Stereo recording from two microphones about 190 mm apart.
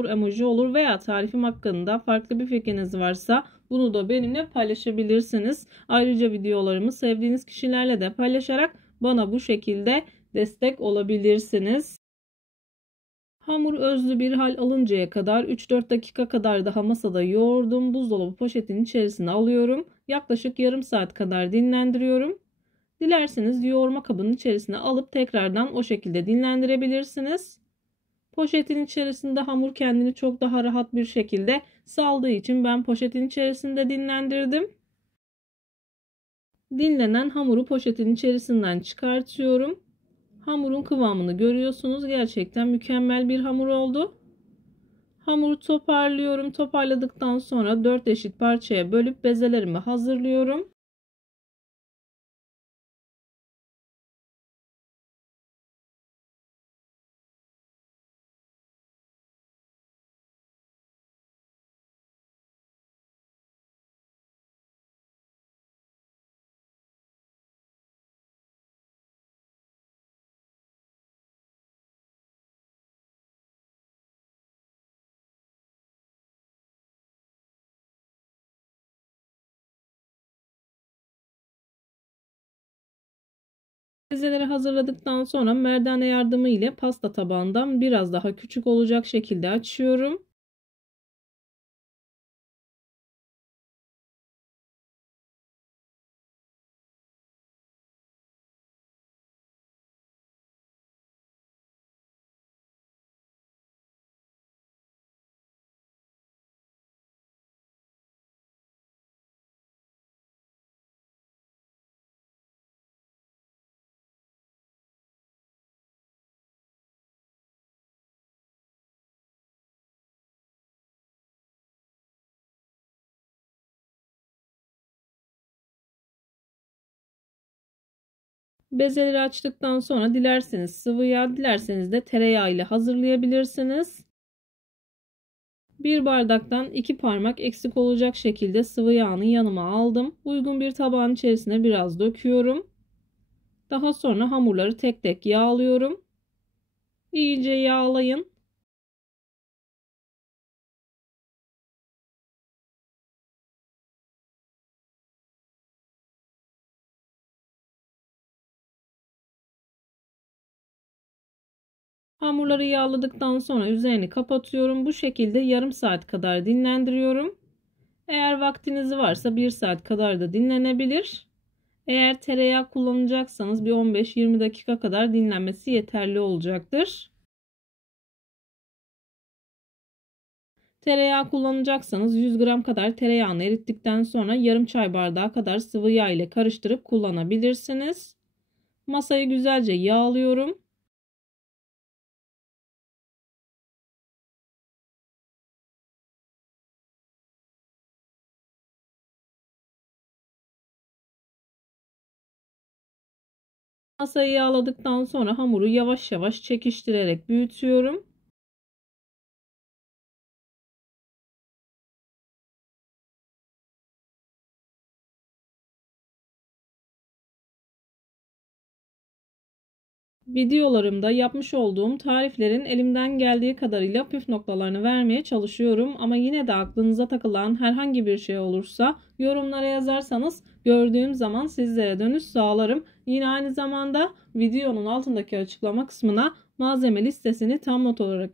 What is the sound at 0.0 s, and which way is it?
Speech, 35° right (ahead or behind).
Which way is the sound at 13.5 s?
40° right (ahead or behind).